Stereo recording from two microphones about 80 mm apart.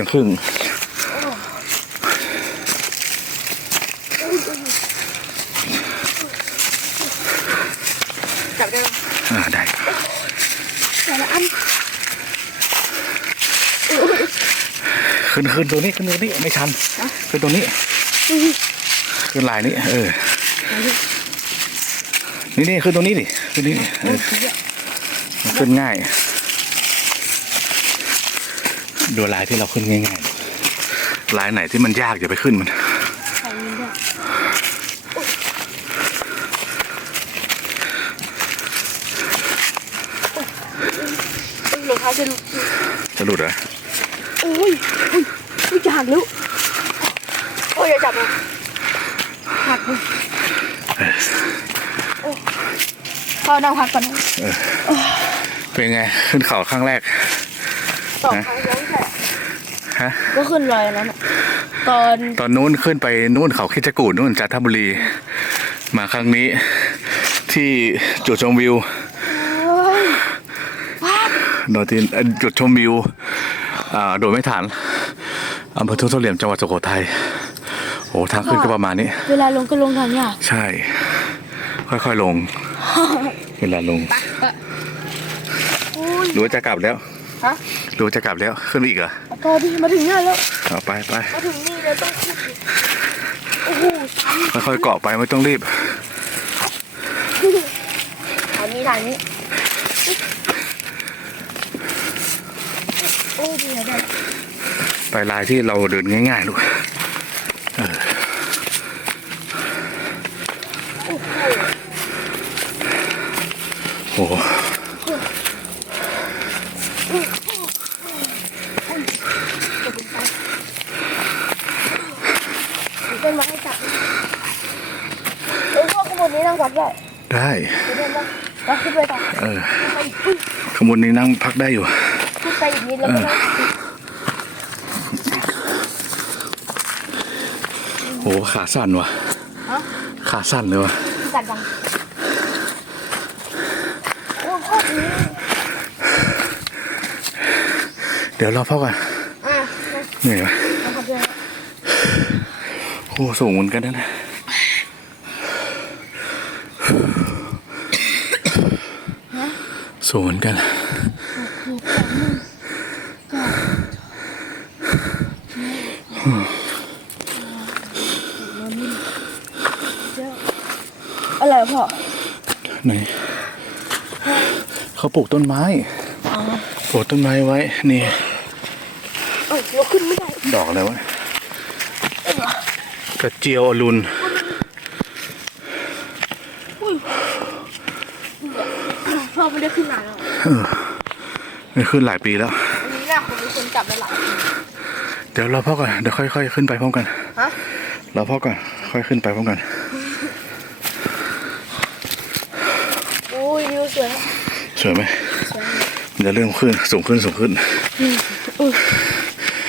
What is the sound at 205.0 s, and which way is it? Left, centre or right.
Speech, centre.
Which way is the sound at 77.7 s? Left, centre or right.
Centre.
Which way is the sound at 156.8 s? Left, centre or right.
Left.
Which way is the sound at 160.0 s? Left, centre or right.
Left.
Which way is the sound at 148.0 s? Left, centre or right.
Left.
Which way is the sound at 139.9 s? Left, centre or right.
Right.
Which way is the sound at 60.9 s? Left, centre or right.
Centre.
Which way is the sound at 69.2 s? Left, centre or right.
Left.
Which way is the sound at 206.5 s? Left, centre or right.
Left.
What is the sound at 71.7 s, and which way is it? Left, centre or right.
Speech, left.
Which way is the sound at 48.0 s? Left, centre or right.
Centre.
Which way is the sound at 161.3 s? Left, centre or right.
Left.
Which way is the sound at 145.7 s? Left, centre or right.
Left.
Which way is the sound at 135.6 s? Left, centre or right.
Right.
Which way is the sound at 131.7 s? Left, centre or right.
Centre.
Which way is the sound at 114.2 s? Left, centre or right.
Left.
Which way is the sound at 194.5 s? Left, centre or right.
Centre.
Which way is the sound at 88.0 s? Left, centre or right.
Left.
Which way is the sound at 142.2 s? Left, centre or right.
Right.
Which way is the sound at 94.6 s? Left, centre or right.
Centre.